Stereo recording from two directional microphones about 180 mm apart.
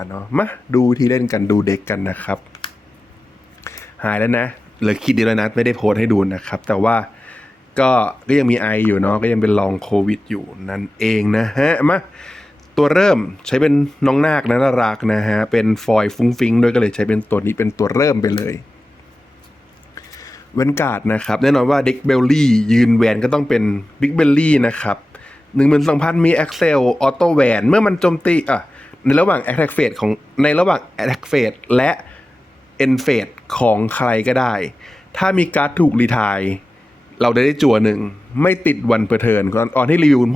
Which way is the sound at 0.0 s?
15° left (ahead or behind).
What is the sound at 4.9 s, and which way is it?
Speech, 5° right (ahead or behind).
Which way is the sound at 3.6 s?
15° left (ahead or behind).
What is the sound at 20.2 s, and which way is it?
Speech, 20° left (ahead or behind).